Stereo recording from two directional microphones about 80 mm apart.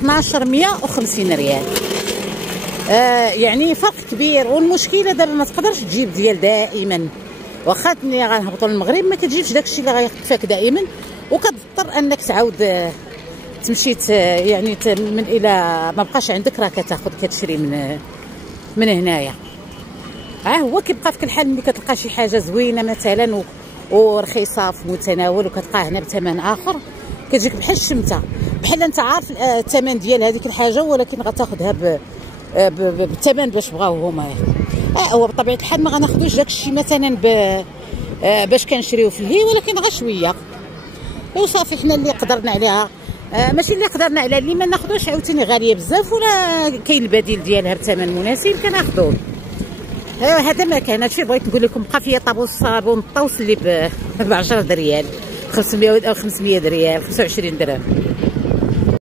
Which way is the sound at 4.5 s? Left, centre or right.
Left.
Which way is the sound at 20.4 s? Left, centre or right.
Left.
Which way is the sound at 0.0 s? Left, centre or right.
Left.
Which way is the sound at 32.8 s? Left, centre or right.
Left.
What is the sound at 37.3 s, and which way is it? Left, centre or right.
Speech, left.